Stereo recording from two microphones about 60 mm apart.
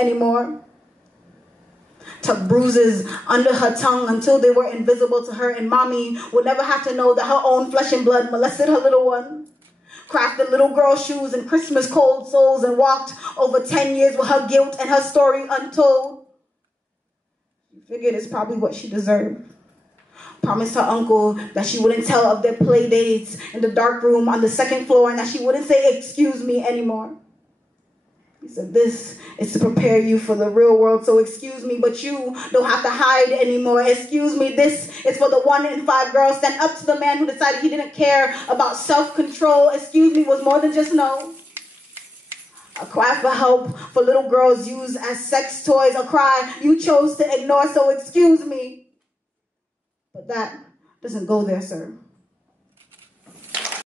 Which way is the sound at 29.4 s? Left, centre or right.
Centre.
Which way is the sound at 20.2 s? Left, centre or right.
Centre.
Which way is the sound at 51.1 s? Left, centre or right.
Centre.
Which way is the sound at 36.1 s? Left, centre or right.
Centre.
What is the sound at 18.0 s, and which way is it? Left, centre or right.
Speech, centre.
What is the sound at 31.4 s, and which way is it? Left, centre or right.
Speech, centre.